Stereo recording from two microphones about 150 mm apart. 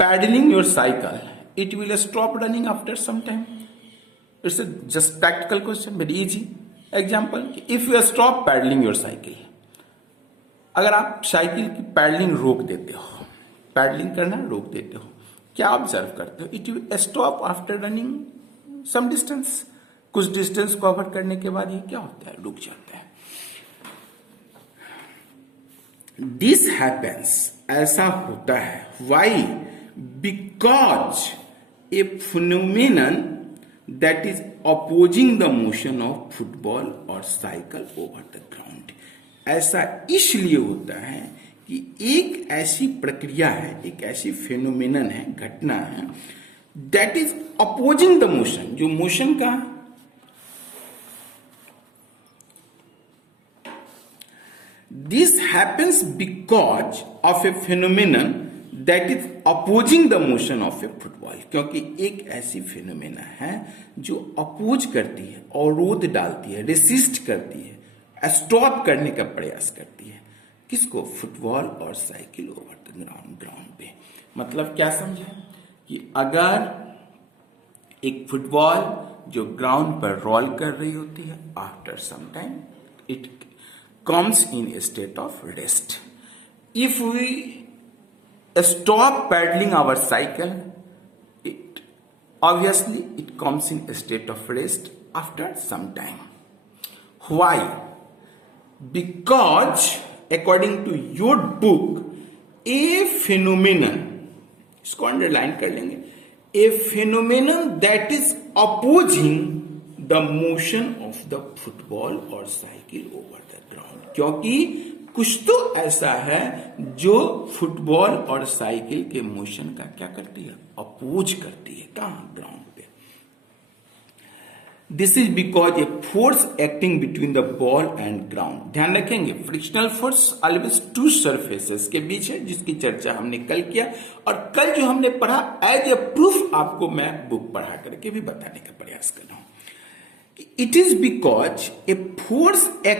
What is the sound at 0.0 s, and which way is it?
A man's voice, 40° left (ahead or behind).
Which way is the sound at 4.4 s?
25° left (ahead or behind).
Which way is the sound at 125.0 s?
55° left (ahead or behind).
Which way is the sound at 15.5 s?
30° left (ahead or behind).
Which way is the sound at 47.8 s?
70° left (ahead or behind).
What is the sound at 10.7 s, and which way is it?
A man's voice, 35° left (ahead or behind).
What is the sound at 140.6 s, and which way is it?
A woman's voice, 60° left (ahead or behind).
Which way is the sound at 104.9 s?
45° left (ahead or behind).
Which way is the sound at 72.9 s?
60° left (ahead or behind).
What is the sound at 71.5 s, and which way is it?
Speech, 65° left (ahead or behind).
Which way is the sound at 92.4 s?
25° left (ahead or behind).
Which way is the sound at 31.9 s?
75° left (ahead or behind).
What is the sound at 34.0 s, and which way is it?
A man's voice, 70° left (ahead or behind).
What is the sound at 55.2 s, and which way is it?
A man's voice, 65° left (ahead or behind).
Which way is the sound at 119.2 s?
35° left (ahead or behind).